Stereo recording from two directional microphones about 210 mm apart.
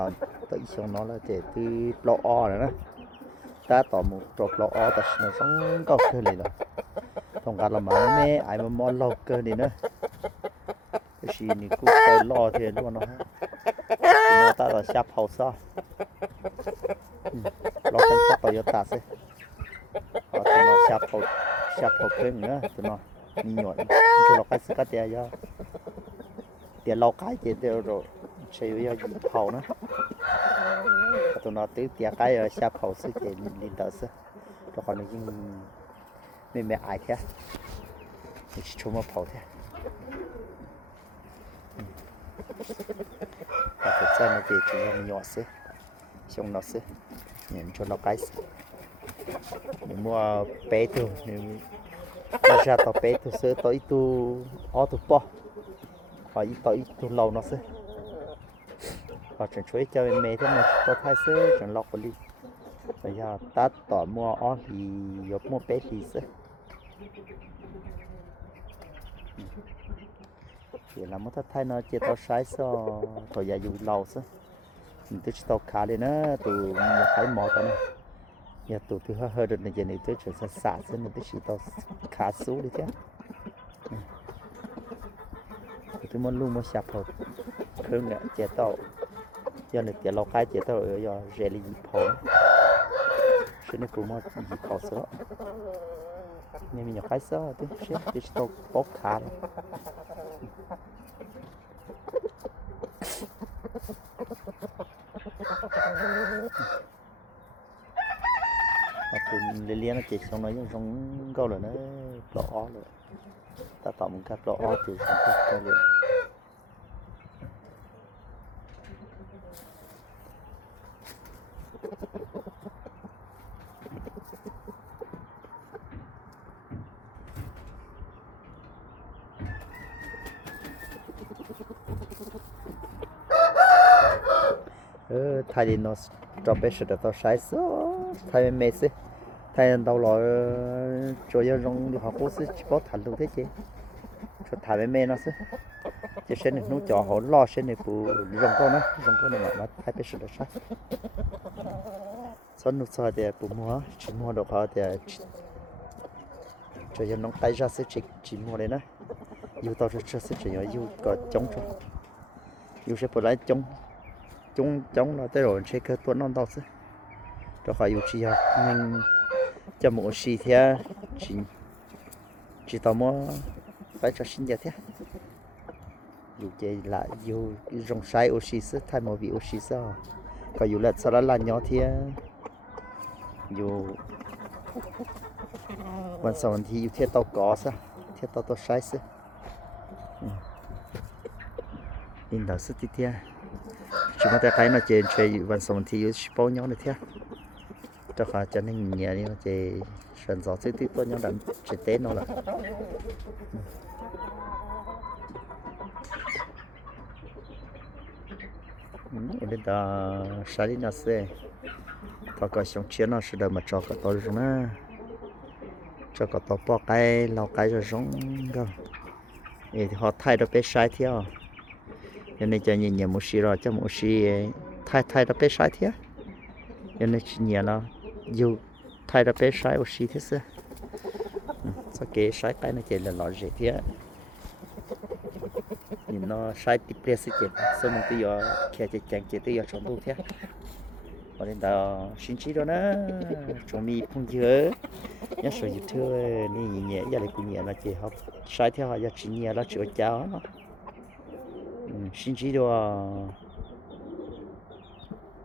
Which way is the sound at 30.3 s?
55° left (ahead or behind).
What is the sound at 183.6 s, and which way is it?
Speech, centre (ahead or behind).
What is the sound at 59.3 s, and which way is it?
Speech, 5° right (ahead or behind).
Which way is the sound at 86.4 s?
15° right (ahead or behind).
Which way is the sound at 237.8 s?
Centre (ahead or behind).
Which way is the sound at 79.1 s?
10° right (ahead or behind).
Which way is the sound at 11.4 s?
Centre (ahead or behind).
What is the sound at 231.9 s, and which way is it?
Speech, centre (ahead or behind).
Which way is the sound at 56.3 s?
10° right (ahead or behind).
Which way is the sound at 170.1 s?
Centre (ahead or behind).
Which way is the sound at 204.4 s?
25° left (ahead or behind).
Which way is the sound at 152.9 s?
Centre (ahead or behind).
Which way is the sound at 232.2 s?
Centre (ahead or behind).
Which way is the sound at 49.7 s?
Centre (ahead or behind).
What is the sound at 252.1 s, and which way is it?
Speech, centre (ahead or behind).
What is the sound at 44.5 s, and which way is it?
Speech, centre (ahead or behind).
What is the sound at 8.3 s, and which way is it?
Chicken, 5° right (ahead or behind).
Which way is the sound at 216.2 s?
5° left (ahead or behind).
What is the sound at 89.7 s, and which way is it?
Speech, 10° right (ahead or behind).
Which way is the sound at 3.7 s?
5° right (ahead or behind).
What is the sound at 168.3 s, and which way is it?
Speech, 45° left (ahead or behind).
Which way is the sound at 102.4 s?
25° right (ahead or behind).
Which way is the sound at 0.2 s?
15° left (ahead or behind).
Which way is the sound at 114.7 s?
50° left (ahead or behind).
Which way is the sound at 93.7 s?
10° right (ahead or behind).